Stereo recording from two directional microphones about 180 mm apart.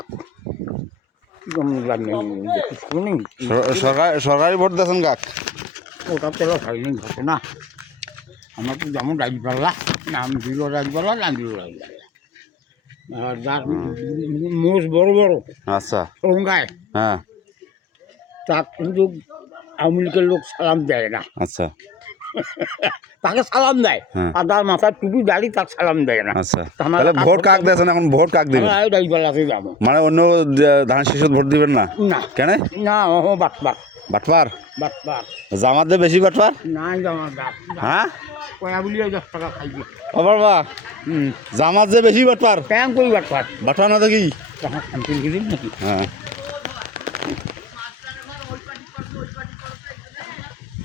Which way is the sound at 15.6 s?
15° right (ahead or behind).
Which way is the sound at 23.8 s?
30° right (ahead or behind).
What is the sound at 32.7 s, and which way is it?
Speech, 20° right (ahead or behind).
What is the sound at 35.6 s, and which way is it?
Speech, 40° right (ahead or behind).